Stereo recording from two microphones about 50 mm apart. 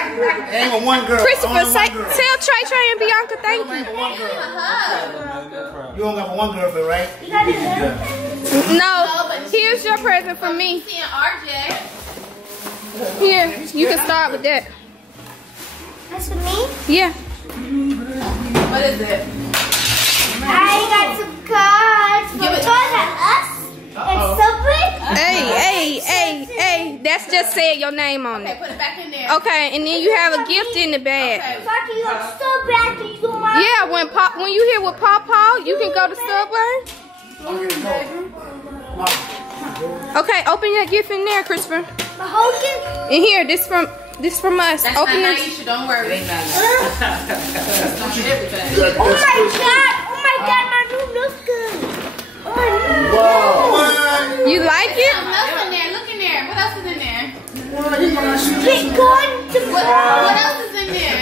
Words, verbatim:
Ain't with one girl. Christopher, say, one girl. Tell Trey Trey and Bianca thank you. Ain't one girl. You don't got one girlfriend, right? No, here's your present from me. Here, you can start with that. That's for me? Yeah. What is it? I got some cards for us. Uh-oh. It's so big. Hey, hey, hey, hey. That's just said your name on it. Okay, put it back in there. Okay, and then you have a gift in the bag. Okay. You look so bad. Can you do my yeah, when Pop, when you here with Pawpaw, you can go to Subway. Okay, open your gift in there, Christopher. The whole gift? In here, this from this from us. That's open not this. Don't worry. Oh my god! Oh my god! My room looks good. Oh, wow. You like it? What else in there? Look in there. What else is in there? What, what else is in there?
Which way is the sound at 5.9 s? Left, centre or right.
Centre.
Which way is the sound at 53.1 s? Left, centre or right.
Right.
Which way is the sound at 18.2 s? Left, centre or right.
Centre.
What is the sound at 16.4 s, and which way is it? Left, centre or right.
A woman's voice, centre.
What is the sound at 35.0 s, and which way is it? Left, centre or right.
Speech, right.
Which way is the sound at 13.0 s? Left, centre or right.
Right.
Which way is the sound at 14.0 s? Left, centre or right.
Right.